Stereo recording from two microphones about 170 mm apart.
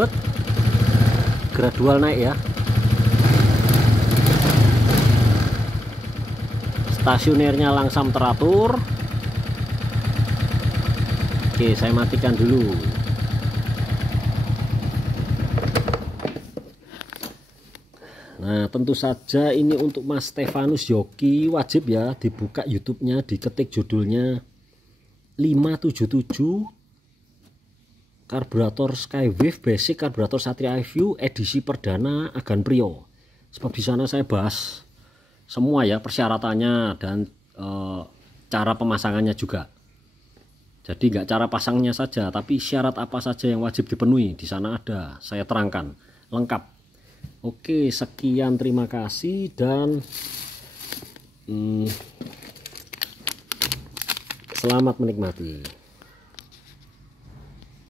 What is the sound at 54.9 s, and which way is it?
Speech, 15° right (ahead or behind).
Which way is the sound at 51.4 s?
25° left (ahead or behind).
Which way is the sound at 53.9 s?
10° right (ahead or behind).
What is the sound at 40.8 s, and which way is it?
Speech, 5° right (ahead or behind).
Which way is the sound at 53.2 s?
10° left (ahead or behind).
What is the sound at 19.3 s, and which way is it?
Speech, 5° left (ahead or behind).